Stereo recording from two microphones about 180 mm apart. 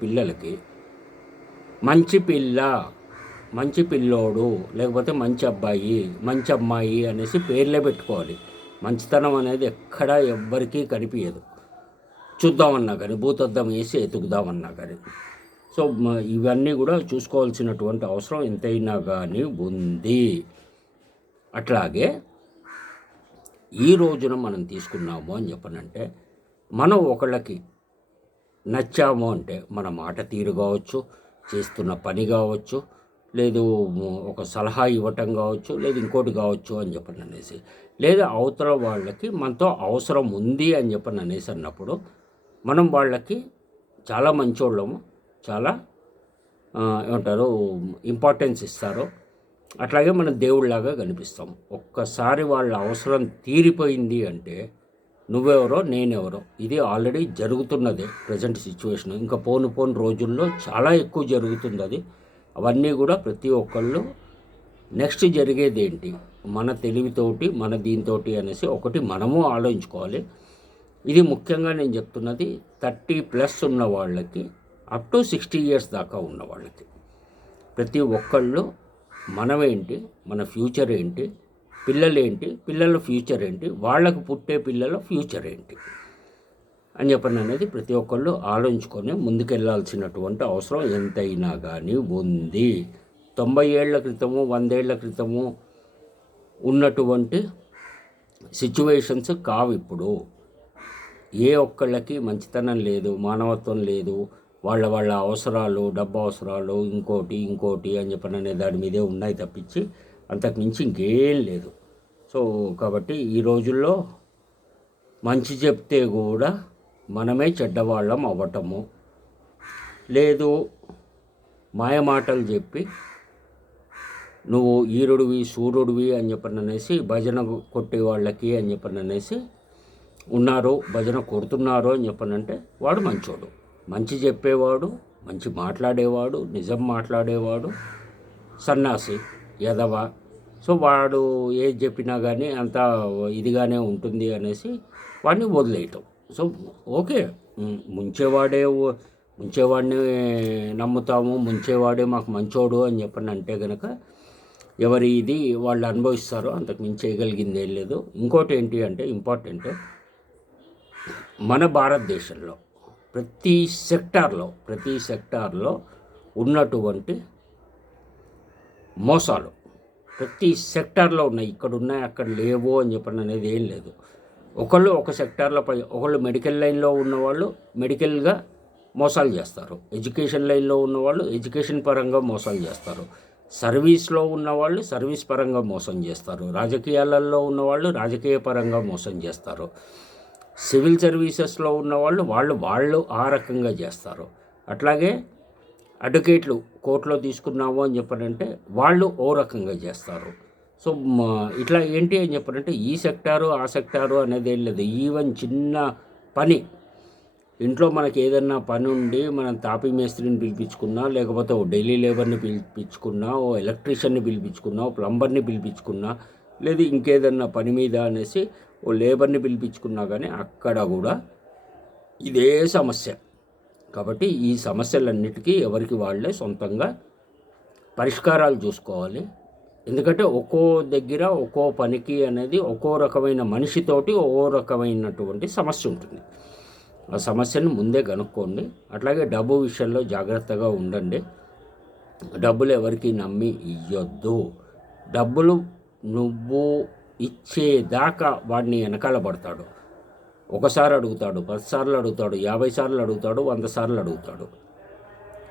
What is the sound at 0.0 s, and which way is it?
A man's voice, 5° left (ahead or behind).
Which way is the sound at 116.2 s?
Centre (ahead or behind).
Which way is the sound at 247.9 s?
5° left (ahead or behind).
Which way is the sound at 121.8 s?
Centre (ahead or behind).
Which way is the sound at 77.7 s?
5° left (ahead or behind).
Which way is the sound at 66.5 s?
5° left (ahead or behind).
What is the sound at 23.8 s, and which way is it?
Speech, centre (ahead or behind).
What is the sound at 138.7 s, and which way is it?
Speech, centre (ahead or behind).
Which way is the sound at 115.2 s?
5° left (ahead or behind).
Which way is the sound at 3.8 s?
5° left (ahead or behind).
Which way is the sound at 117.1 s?
5° left (ahead or behind).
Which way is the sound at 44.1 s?
5° left (ahead or behind).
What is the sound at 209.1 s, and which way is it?
Speech, centre (ahead or behind).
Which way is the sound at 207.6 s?
Centre (ahead or behind).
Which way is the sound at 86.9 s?
5° left (ahead or behind).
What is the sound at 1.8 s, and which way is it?
A man's voice, centre (ahead or behind).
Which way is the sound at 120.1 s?
5° left (ahead or behind).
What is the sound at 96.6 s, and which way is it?
Speech, 5° left (ahead or behind).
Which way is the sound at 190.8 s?
5° left (ahead or behind).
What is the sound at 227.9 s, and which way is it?
Speech, centre (ahead or behind).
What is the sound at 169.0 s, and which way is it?
Speech, centre (ahead or behind).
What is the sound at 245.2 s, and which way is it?
A man's voice, 5° left (ahead or behind).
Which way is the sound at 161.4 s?
5° left (ahead or behind).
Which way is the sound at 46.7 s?
5° left (ahead or behind).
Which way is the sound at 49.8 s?
5° left (ahead or behind).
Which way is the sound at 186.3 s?
5° left (ahead or behind).